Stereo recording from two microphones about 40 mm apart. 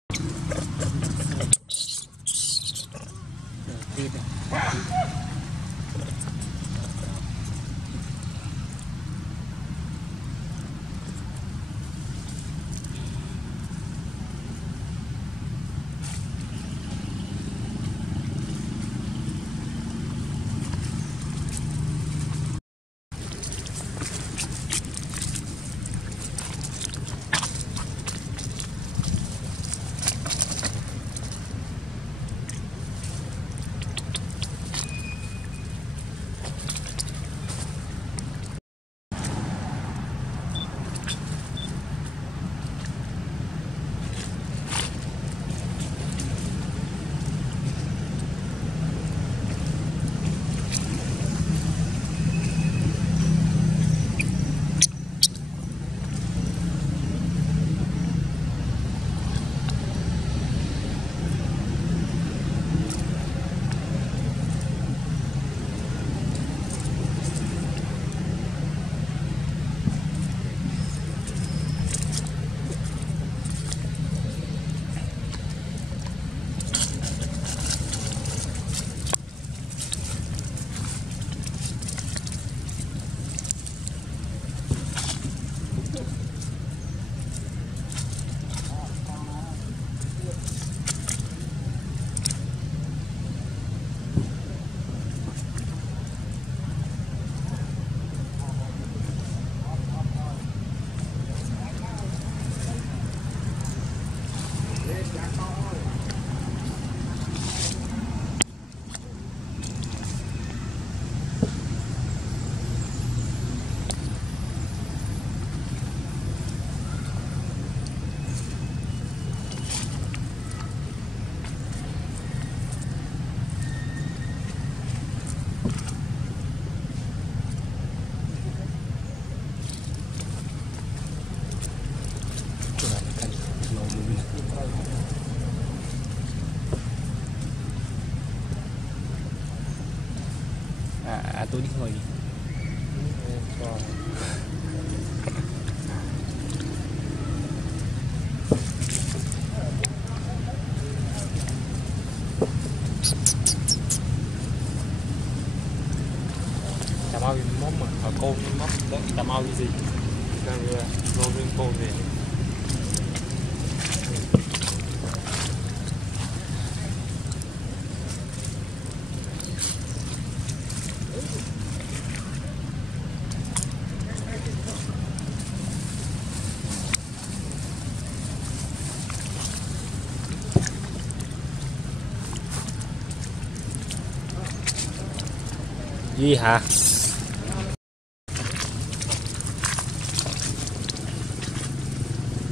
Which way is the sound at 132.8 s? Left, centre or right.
Centre.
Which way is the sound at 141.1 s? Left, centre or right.
Centre.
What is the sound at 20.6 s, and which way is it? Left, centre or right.
Clip-clop, centre.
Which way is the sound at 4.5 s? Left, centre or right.
Centre.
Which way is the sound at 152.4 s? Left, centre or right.
Centre.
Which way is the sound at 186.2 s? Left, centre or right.
Centre.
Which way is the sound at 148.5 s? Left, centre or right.
Centre.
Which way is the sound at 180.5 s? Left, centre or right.
Centre.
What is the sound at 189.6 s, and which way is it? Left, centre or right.
Clip-clop, centre.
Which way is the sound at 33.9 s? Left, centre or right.
Centre.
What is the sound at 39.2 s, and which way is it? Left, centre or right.
Vehicle, centre.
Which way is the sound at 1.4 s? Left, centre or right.
Centre.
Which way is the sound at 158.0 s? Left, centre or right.
Centre.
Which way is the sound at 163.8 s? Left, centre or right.
Centre.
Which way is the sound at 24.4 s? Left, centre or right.
Centre.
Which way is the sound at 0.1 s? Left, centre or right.
Centre.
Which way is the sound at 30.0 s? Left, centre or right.
Right.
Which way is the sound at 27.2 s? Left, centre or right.
Centre.